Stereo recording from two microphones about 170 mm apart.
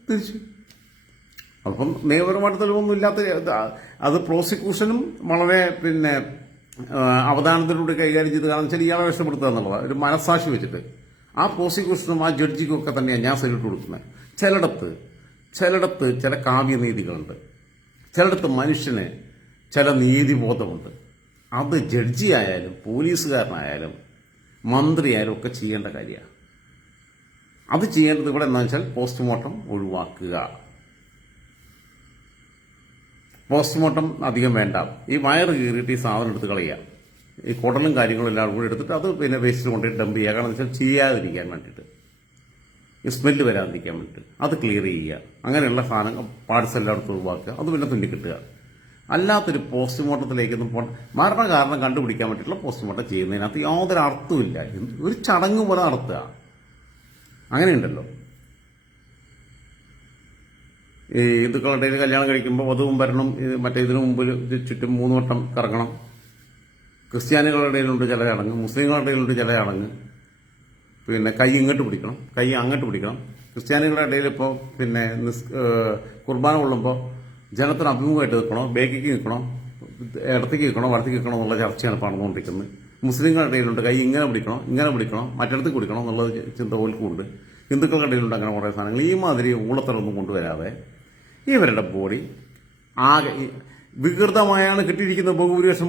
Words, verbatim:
തിരിച്ചു. അപ്പം നിയമപരമായിട്ട് തെളിവൊന്നും ഇല്ലാത്ത അത് പ്രോസിക്യൂഷനും വളരെ പിന്നെ അവധാനത്തിലൂടെ കൈകാര്യം ചെയ്ത് കാരണം വെച്ചാൽ ഇയാളെ രക്ഷപ്പെടുത്തുക എന്നുള്ളതാണ് ഒരു മനസ്സാക്ഷി വെച്ചിട്ട്. ആ പ്രോസിക്യൂഷനും ആ ജഡ്ജിക്കും ഒക്കെ തന്നെയാണ് ഞാൻ സല്യൂട്ട് കൊടുക്കുന്നത്. ചിലയിടത്ത് ചിലയിടത്ത് ചില കാവ്യനീതികളുണ്ട്, ചിലയിടത്ത് മനുഷ്യന് ചില നീതിബോധമുണ്ട്. അത് ജഡ്ജിയായാലും പോലീസുകാരനായാലും മന്ത്രിയായാലും ഒക്കെ ചെയ്യേണ്ട കാര്യമാണ്. അത് ചെയ്യേണ്ടത് ഇവിടെ എന്താണെന്ന് വെച്ചാൽ പോസ്റ്റ്മോർട്ടം ഒഴിവാക്കുക. പോസ്റ്റ്മോർട്ടം അധികം വേണ്ട. ഈ വയറ് കീറിയിട്ട് ഈ സാധനം എടുത്ത് കളയുക, ഈ കുടലും കാര്യങ്ങളും എല്ലാം കൂടി എടുത്തിട്ട് അത് പിന്നെ വേസ്റ്റിൽ കൊണ്ടുപോയി ഡംപ് ചെയ്യുക. കാരണം വെച്ചാൽ ചെയ്യാതിരിക്കാൻ വേണ്ടിയിട്ട്, ഈ സ്മെല്ല് വരാതിരിക്കാൻ വേണ്ടിയിട്ട് അത് ക്ലിയർ ചെയ്യുക. അങ്ങനെയുള്ള സാധനം പാർട്സ് എല്ലാം എടുത്ത് ഒഴിവാക്കുക. അത് പിന്നെ തുന്നിക്കിട്ടുക. അല്ലാത്തൊരു പോസ്റ്റ്മോർട്ടത്തിലേക്കൊന്നും പോ മരണകാരണം കണ്ടുപിടിക്കാൻ വേണ്ടിയിട്ടുള്ള പോസ്റ്റ്മോർട്ടം ചെയ്യുന്നതിനകത്ത് യാതൊരു അർത്ഥമില്ല. ഒരു ചടങ്ങ് പോലെ നടത്തുക. അങ്ങനെയുണ്ടല്ലോ, ഈ ഹിന്ദുക്കളുടെ കല്യാണം കഴിക്കുമ്പോൾ വധുവും വരണം മറ്റേ ഇതിനു മുമ്പിൽ ചുറ്റും മൂന്ന് വട്ടം കറങ്ങണം. ക്രിസ്ത്യാനികളുടെ ഇടയിലുണ്ട് ചില ചടങ്ങ്, മുസ്ലിങ്ങളുടെ ഇടയിലുണ്ട് ചില ചടങ്ങ്. പിന്നെ കൈ ഇങ്ങോട്ട് പിടിക്കണം, കൈ അങ്ങോട്ട് പിടിക്കണം. ക്രിസ്ത്യാനികളുടെ ഇടയിൽ ഇപ്പോൾ പിന്നെ കുർബാന കൊള്ളുമ്പോൾ ജനത്തിന് അഭിമുഖമായിട്ട് നിൽക്കണോ, ബേക്കിക്ക് നിൽക്കണോ, ഇടത്തേക്ക് നിൽക്കണോ, വലത്തേക്ക് നിൽക്കണോ എന്നുള്ള ചർച്ചയാണ് നടന്നുകൊണ്ടിരിക്കുന്നത്. മുസ്ലിങ്ങളുടെ ഇടയിലുണ്ട് കൈ ഇങ്ങനെ പിടിക്കണോ, ഇങ്ങനെ പിടിക്കണോ, മറ്റിടത്തേക്ക് പിടിക്കണോ എന്നുള്ള ചിന്ത ഓൽക്കുമുണ്ട്. ഹിന്ദുക്കളുടെ ഇടയിലുണ്ട് അങ്ങനെ കുറേ സാധനങ്ങൾ. ഈ മാതിരി ഊളത്തരൊന്നും കൊണ്ടുവരാതെ ഇവരുടെ ബോഡി ആകെ വികൃതമായാണ് കിട്ടിയിരിക്കുന്ന ബഹുഭൂരിപക്ഷം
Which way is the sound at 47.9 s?
20° left (ahead or behind).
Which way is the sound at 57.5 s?
20° left (ahead or behind).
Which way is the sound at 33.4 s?
15° left (ahead or behind).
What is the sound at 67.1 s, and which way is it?
A man's voice, 20° left (ahead or behind).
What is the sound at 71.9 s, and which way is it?
Speech, 20° left (ahead or behind).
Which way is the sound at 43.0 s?
20° left (ahead or behind).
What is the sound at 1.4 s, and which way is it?
A man's voice, 20° left (ahead or behind).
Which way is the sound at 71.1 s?
20° left (ahead or behind).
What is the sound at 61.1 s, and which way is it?
A man's voice, 20° left (ahead or behind).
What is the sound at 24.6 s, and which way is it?
Speech, 20° left (ahead or behind).